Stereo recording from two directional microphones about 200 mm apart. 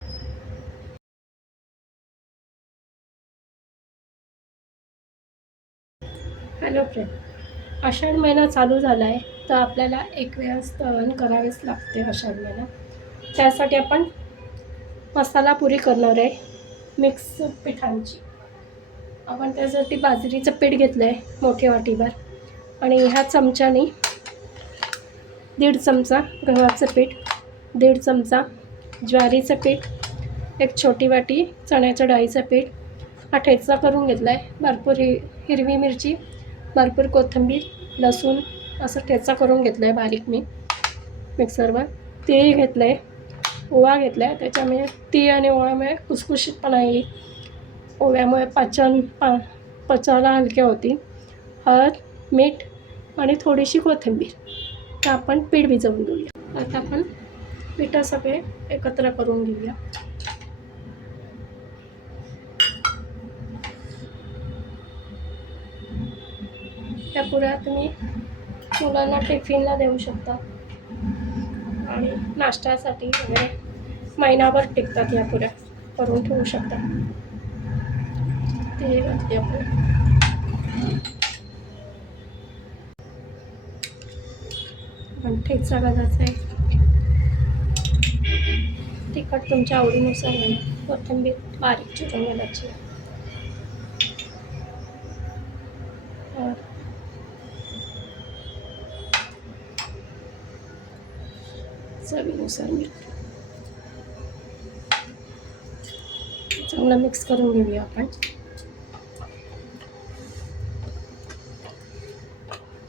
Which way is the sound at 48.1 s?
35° right (ahead or behind).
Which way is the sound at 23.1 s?
50° right (ahead or behind).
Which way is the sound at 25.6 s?
40° right (ahead or behind).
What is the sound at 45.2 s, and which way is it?
A woman's voice, 45° right (ahead or behind).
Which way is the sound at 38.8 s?
50° right (ahead or behind).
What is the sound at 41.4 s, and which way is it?
A woman's voice, 50° right (ahead or behind).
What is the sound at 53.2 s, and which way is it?
A woman's voice, 40° right (ahead or behind).